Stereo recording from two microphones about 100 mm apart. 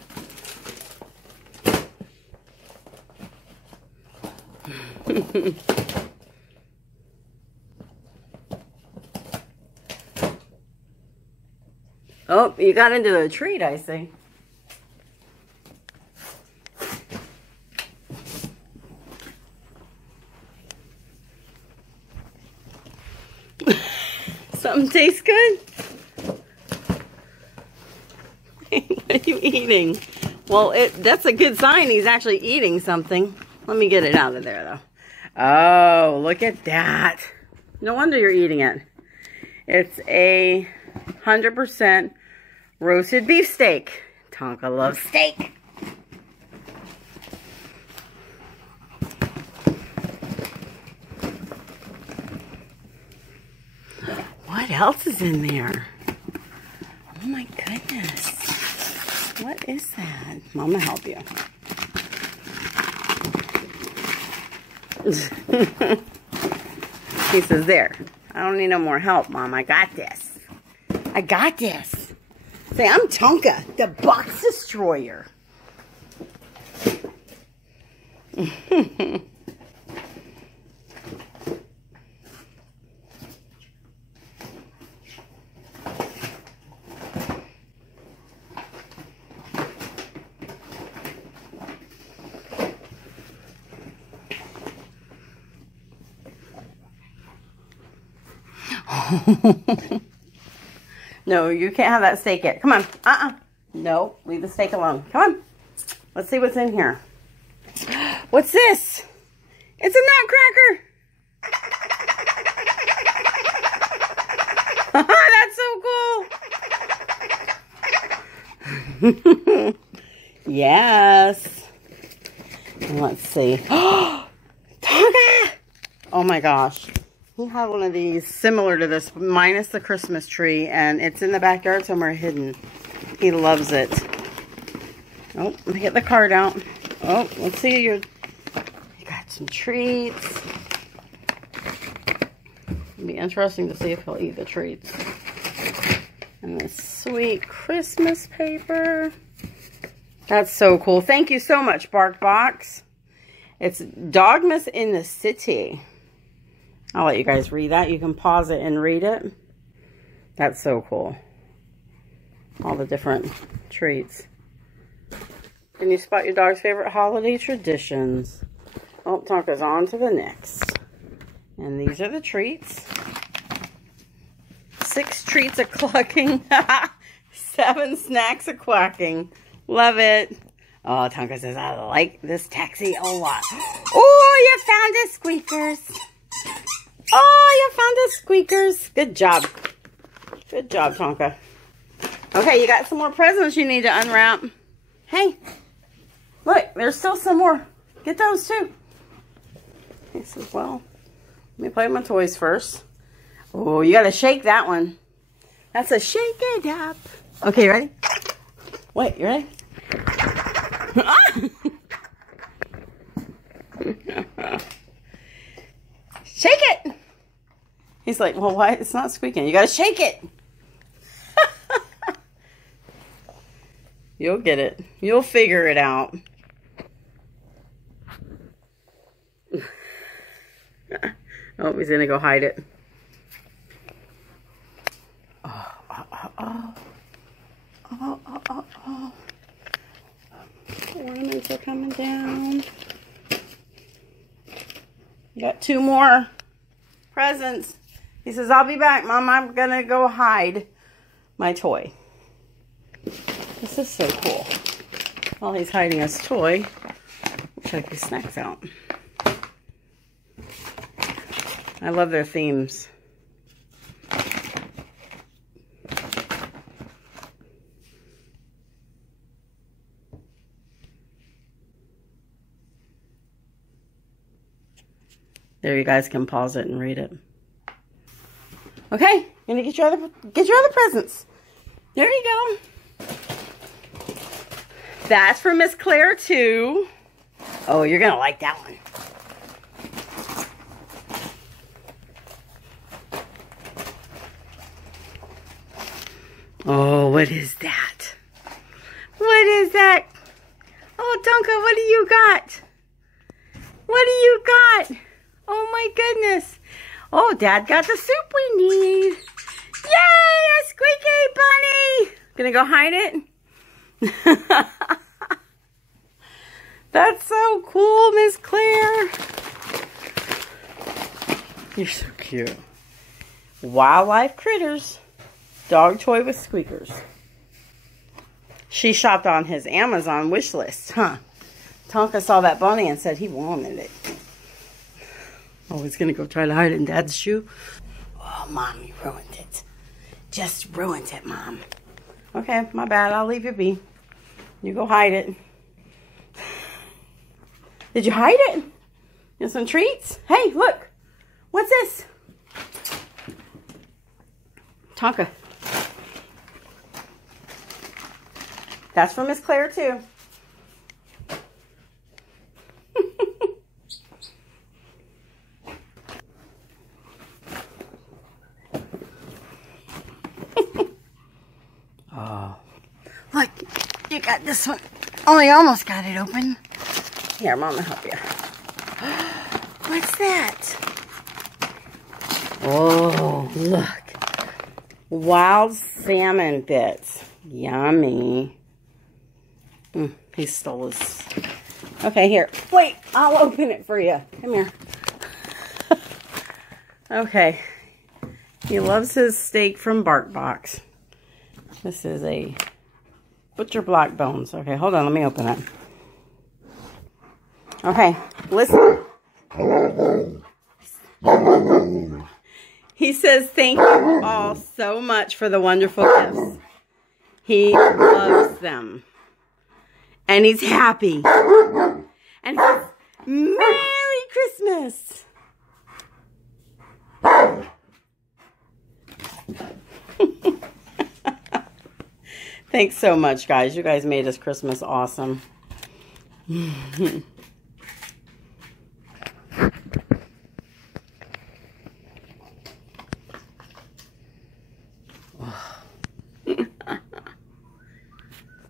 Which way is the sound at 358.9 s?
20° right (ahead or behind).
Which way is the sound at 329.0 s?
25° right (ahead or behind).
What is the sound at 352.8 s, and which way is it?
Sliding door, 35° right (ahead or behind).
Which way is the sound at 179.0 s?
30° right (ahead or behind).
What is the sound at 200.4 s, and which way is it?
Speech, 5° left (ahead or behind).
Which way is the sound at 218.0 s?
5° right (ahead or behind).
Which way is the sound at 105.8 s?
20° right (ahead or behind).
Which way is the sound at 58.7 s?
35° right (ahead or behind).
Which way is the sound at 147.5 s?
30° right (ahead or behind).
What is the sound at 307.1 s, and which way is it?
Speech, 15° right (ahead or behind).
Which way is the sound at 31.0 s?
75° right (ahead or behind).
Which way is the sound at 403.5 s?
10° right (ahead or behind).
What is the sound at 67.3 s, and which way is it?
Speech, 30° right (ahead or behind).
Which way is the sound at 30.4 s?
60° right (ahead or behind).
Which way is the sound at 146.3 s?
45° right (ahead or behind).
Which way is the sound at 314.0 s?
35° right (ahead or behind).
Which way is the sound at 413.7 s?
10° right (ahead or behind).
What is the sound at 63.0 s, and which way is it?
Crumpling, 70° right (ahead or behind).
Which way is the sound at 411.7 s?
25° right (ahead or behind).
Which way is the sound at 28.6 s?
55° right (ahead or behind).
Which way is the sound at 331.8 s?
5° right (ahead or behind).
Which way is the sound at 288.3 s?
20° right (ahead or behind).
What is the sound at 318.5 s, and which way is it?
Speech, 20° right (ahead or behind).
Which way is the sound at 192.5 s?
25° left (ahead or behind).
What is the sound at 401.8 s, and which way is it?
Speech, 10° right (ahead or behind).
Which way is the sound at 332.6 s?
20° right (ahead or behind).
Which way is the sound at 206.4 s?
15° left (ahead or behind).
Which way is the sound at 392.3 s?
90° right.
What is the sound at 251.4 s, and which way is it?
Speech, 80° right.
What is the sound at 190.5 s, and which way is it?
Speech, 15° left (ahead or behind).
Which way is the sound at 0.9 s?
15° right (ahead or behind).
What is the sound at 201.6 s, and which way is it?
A woman's voice, 10° right (ahead or behind).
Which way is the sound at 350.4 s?
15° right (ahead or behind).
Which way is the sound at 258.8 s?
70° right (ahead or behind).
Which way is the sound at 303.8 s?
15° right (ahead or behind).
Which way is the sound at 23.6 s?
75° right (ahead or behind).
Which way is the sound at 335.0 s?
20° right (ahead or behind).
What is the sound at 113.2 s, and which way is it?
Frog, 60° right (ahead or behind).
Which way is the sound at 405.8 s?
25° right (ahead or behind).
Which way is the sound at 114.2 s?
50° right (ahead or behind).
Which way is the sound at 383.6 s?
15° right (ahead or behind).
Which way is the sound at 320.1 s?
25° right (ahead or behind).